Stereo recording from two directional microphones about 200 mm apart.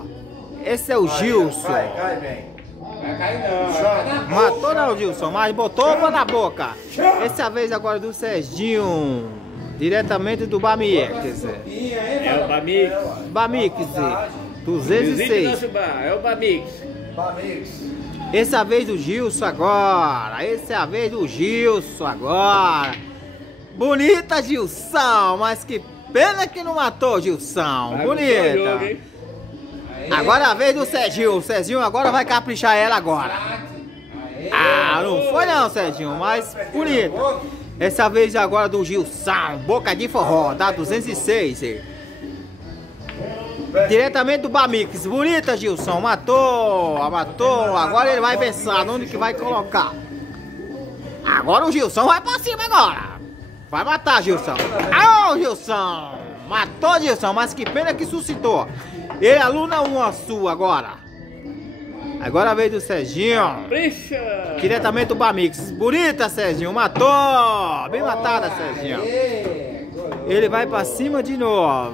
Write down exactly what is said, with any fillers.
Esse é o Gilson. Cai, cai, vem. Vai cair não. Matou não, Gilson, mas botou uma na boca. Essa é a vez agora do Serginho. Diretamente do Bamix. É o Bamix. Bamix. duzentos e seis. É o Bamix. Bamix. Essa é a vez do Gilson agora. Essa é a vez do Gilson agora. Bonita, Gilson. Mas que pena que não matou, Gilson. Bonita. Agora é a vez do Serginho. O Serginho agora vai caprichar ela agora. Ah, não foi não, Serginho, mas bonita. Essa vez agora do Gilson. Boca de forró, tá? duzentos e seis. Diretamente do Bamix. Bonita, Gilson. Matou, matou. Agora ele vai pensar onde que vai colocar. Agora o Gilson vai pra cima agora. Vai matar, Gilson. Ah, Gilson. Matou, Gilson, mas que pena que suscitou. Ele aluna uma sua agora. Agora veio do Serginho. Prixa. Diretamente do Bamix. Bonita, Serginho. Matou. Bem matada, Serginho. Ele vai pra cima de novo.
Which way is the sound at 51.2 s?
15° right (ahead or behind).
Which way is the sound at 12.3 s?
50° left (ahead or behind).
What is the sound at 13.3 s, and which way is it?
Speech, centre (ahead or behind).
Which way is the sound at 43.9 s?
Centre (ahead or behind).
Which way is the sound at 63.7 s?
45° left (ahead or behind).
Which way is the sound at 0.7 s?
Centre (ahead or behind).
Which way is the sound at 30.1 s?
Centre (ahead or behind).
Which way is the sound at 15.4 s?
55° left (ahead or behind).